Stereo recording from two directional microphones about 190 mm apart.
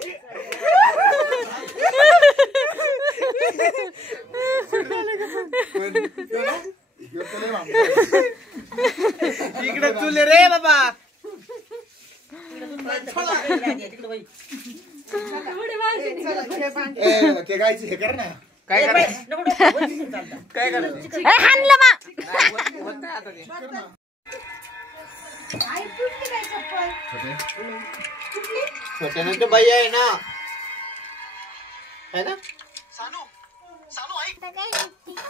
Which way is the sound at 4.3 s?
15° right (ahead or behind).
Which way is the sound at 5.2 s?
10° right (ahead or behind).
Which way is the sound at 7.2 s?
Centre (ahead or behind).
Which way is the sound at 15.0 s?
5° left (ahead or behind).